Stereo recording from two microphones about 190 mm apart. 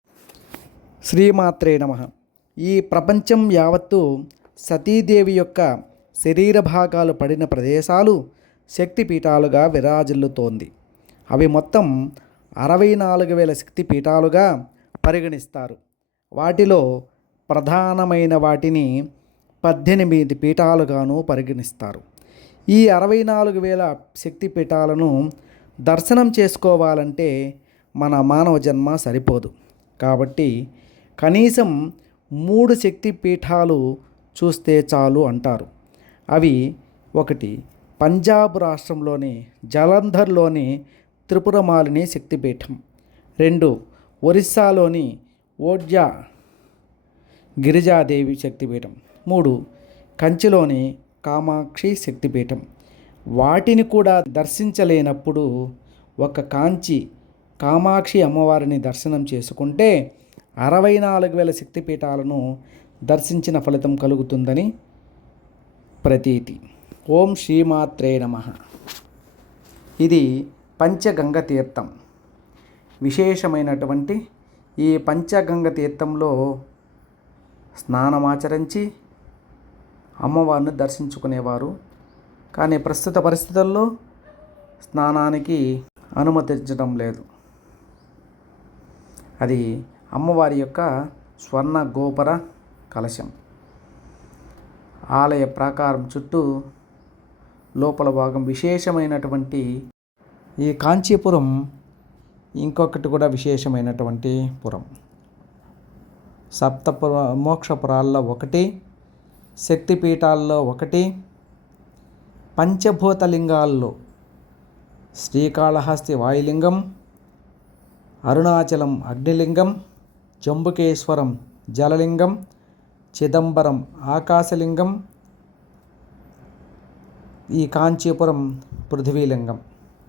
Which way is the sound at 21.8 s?
50° left (ahead or behind).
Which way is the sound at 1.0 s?
50° left (ahead or behind).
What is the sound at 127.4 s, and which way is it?
Speech, 35° left (ahead or behind).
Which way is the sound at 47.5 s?
50° left (ahead or behind).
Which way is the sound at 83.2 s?
30° left (ahead or behind).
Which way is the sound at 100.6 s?
25° left (ahead or behind).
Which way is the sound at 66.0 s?
50° left (ahead or behind).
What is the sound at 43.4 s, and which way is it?
Speech, 50° left (ahead or behind).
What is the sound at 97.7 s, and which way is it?
A man's voice, 15° left (ahead or behind).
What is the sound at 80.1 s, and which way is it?
Speech, 15° left (ahead or behind).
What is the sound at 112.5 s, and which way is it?
Speech, 35° left (ahead or behind).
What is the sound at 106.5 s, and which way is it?
Speech, 30° left (ahead or behind).